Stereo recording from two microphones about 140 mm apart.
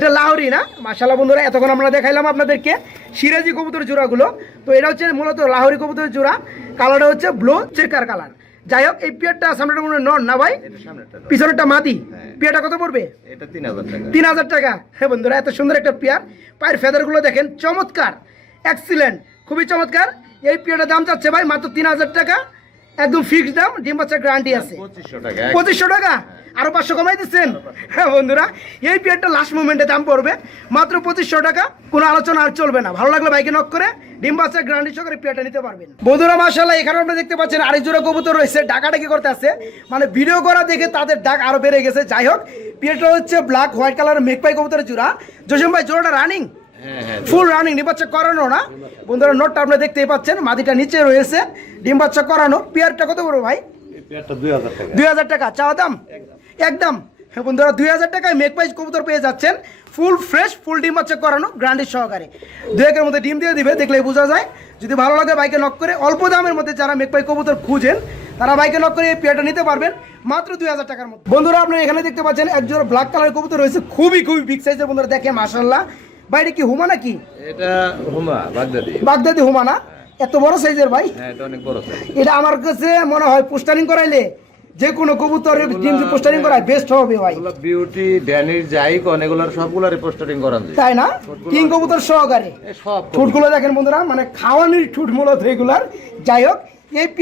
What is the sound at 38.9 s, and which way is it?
A woman's voice, 5° left (ahead or behind).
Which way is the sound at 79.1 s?
25° left (ahead or behind).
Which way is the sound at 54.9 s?
5° left (ahead or behind).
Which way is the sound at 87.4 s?
30° right (ahead or behind).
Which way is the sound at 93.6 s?
40° left (ahead or behind).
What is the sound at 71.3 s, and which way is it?
A man's voice, 20° left (ahead or behind).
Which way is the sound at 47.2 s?
5° left (ahead or behind).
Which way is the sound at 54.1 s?
55° right (ahead or behind).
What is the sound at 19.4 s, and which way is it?
Speech, 10° right (ahead or behind).